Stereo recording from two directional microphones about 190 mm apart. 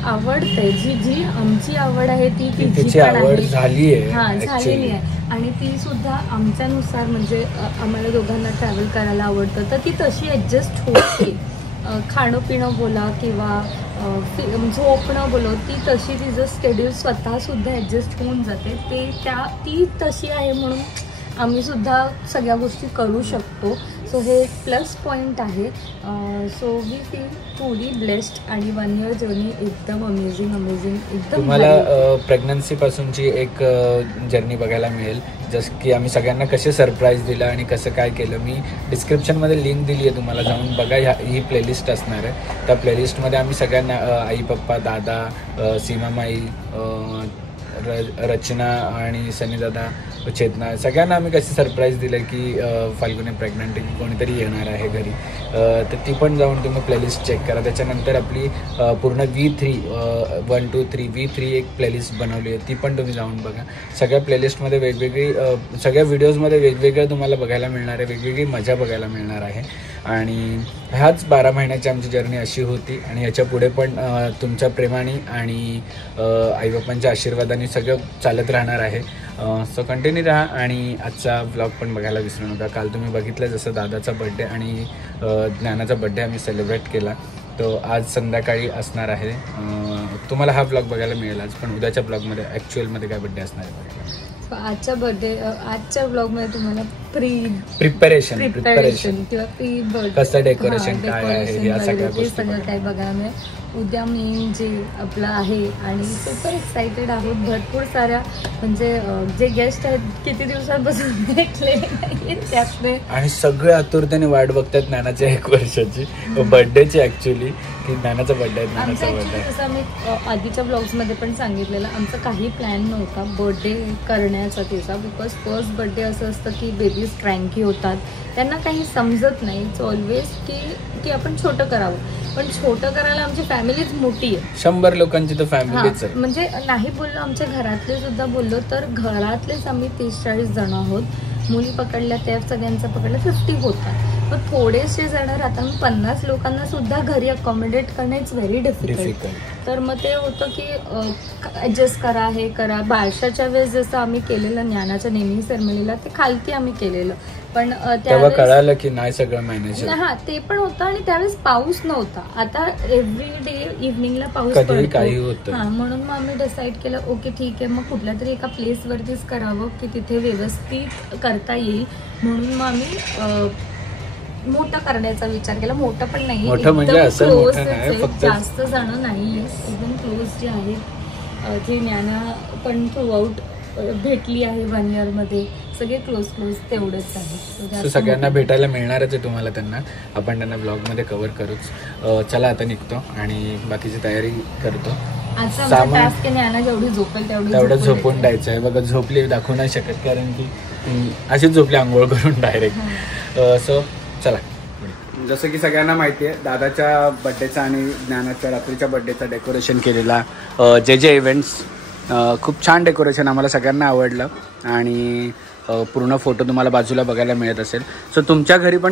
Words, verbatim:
आवडते, जी जी आमची आवड आहे ती तिची आवड झाली आहे, हा झालेली आहे आणि ती सुद्धा आमच्यानुसार म्हणजे आम्हाला दोघांना ट्रॅव्हल करायला आवडतं तर ती तशी ॲडजस्ट होते. खाणं पिणं बोला किंवा झोपणं बोला ती तशी तिचं शेड्यूल स्वतःसुद्धा ॲडजस्ट होऊन जाते. ते त्या ती तशी आहे म्हणून आम्ही सुद्धा सगळ्या गोष्टी करू शकतो. सो हे एक प्लस पॉईंट आहे. So we feel truly blessed आणि वन इयर जर्नी एकदम अमेझिंग अमेझिंग एकदम. तुम्हाला प्रेग्नन्सीपासूनची एक जर्नी बघायला मिळेल जसं की आम्ही सगळ्यांना कसे सरप्राईज दिलं आणि कसं काय केलं. मी डिस्क्रिप्शनमध्ये लिंक दिली आहे, तुम्हाला जाऊन बघा. ह्या ही प्लेलिस्ट असणार आहे. त्या प्लेलिस्टमध्ये आम्ही सगळ्यांना आई पप्पा दादा सीमामाई र रचना आणि सनीदादा चेतना सगळ्यांना आम्ही कसे सरप्राईज दिलं की फाल्गुनी प्रेग्नंट की कोणीतरी येणार आहे घरी. तर ती पण जाऊन तुम्ही प्लेलिस्ट चेक करा. त्याच्यानंतर आपली पूर्ण V three one two three V three एक प्लेलिस्ट बनवली आहे, ती पण तुम्ही जाऊन बघा. सगळ्या प्लेलिस्टमध्ये वेगवेगळी सगळ्या व्हिडिओजमध्ये वेगवेगळं तुम्हाला बघायला मिळणार आहे, वेगवेगळी मजा बघायला मिळणार आहे. आणि ह्याच बारा महिन्याची आमची जर्नी अशी होती आणि याच्या पुढे पण तुमच्या प्रेमाने आणि आईबापांच्या आशीर्वादाने सगळं चालत राहणार आहे. सो कंटिन्यू राहा आणि आजचा व्लॉग पण बघायला विसरू नका. काल तुम्ही बघितलं जसं दादाचा बड्डे आणि ज्ञानाचा बड्डे आम्ही सेलिब्रेट केला, तो आज संध्याकाळी असणार आहे. तुम्हाला हा व्लॉग बघायला मिळेल आज, पण उद्याच्या ब्लॉगमध्ये ॲक्च्युअलमध्ये काय बड्डे असणार आहे. आजच्या बर्थडे आजच्या ब्लॉगमध्ये तुम्हाला प्री प्रिपरेशन प्रिपरेशन किंवा प्री कसं डेकोरेशन काय आहे या सगळ्या गोष्टी सगळं काय बघायला मिळेल. उद्या मेन जे आपलं आहे आणि सुपर एक्सायटेड आहोत. भरपूर साऱ्या म्हणजे जे गेस्ट आहेत किती दिवसांपासून भेटले त्यातले आणि सगळे आतुरतेने वाट बघतात ज्ञानाच्या एक वर्षाची बर्थडेची ॲक्च्युली की ज्ञानाचा बर्थडे आहे. ज्ञानाचा बर्थडे जसं आम्ही आधीच्या ब्लॉग्समध्ये पण सांगितलेलं आमचा काही प्लॅन नव्हता बर्थडे करण्याचा तिचा. बिकॉज फर्स्ट बर्थडे असं असतं की बेबीज क्रँकी होतात, त्यांना काही समजत नाही. इट्स ऑलवेज की की आपण छोटं करावं, पण छोटं करायला आमची फॅमिलीच मोठी आहे. शंभर लोकांची तर फॅमिलीच आहे. म्हणजे नाही बोललो आमच्या घरातले सुद्धा बोललो तर घरातलेच आम्ही तीस चाळीस जण आहोत. मुली पकडल्या त्या सगळ्यांचा पकडल्या फिफ्टी होतात. पण थोडेसे जण आता मी पन्नास लोकांना सुद्धा घरी अकॉमोडेट करणं इट्स व्हेरी डिफिकल्ट. तर मग ते होतं की ॲडजस्ट करा हे करा. बारशाच्या वेळेस जसं आम्ही केलेलं ज्ञानाच्या नेहमी सेरेमनीला ते खालती आम्ही केलेलं, पण त्यावेळेस कळालं की नाही सगळं मॅनेज. हा ते पण होतं आणि त्यावेळेस पाऊस नव्हता. आता एव्हरी डे इव्हनिंगला पाऊस पडतो, हा म्हणून मग आम्ही डिसाईड केलं ओके ठीक आहे मग कुठल्या तरी एका प्लेसवरतीच करावं की तिथे व्यवस्थित करता येईल. म्हणून मग आम्ही मोठा करण्याचा विचार केला. मोठा पण नाही, क्लोज जास्त जण नाही, एकदम क्लोज जे आहेत जे ज्ञाना पण थ्रूआउट भेटली आहे वन इयर मध्ये सगळे क्लोज क्लोज तेवढंच आहे. सगळ्यांना भेटायला मिळणारच आहे तुम्हाला. त्यांना आपण त्यांना ब्लॉगमध्ये कव्हर करूच. चला आता निघतो आणि बाकीची तयारी करतो. ज्ञाना जेवढी झोपेल तेवढं झोपून द्यायचं आहे. बघा झोपली दाखवू नाही शकत कारण की अशीच झोपली आंघोळ करून डायरेक्ट. सो चला. जसं की सगळ्यांना माहिती आहे दादाच्या बड्डेचा आणि ज्ञानाच्या रात्रीच्या बड्डेचा डेकोरेशन केलेला जे जे इव्हेंट्स खूप छान डेकोरेशन आम्हाला सगळ्यांना आवडलं आणि पूर्ण फोटो तुम्हाला बाजूला बघायला मिळत असेल. सो तुमच्या घरी पण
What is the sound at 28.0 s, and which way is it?
A woman's voice, 20° left (ahead or behind).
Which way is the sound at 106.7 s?
20° left (ahead or behind).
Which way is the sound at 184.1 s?
25° left (ahead or behind).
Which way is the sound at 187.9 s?
Centre (ahead or behind).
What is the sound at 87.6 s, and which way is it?
Speech, centre (ahead or behind).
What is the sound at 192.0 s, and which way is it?
Speech, centre (ahead or behind).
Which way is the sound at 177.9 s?
25° left (ahead or behind).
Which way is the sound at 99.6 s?
5° right (ahead or behind).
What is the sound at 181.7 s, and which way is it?
A woman's voice, 25° left (ahead or behind).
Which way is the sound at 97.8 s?
5° right (ahead or behind).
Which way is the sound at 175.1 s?
20° left (ahead or behind).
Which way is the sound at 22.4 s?
20° left (ahead or behind).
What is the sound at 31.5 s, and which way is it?
Speech, centre (ahead or behind).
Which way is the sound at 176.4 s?
Centre (ahead or behind).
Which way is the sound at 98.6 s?
20° left (ahead or behind).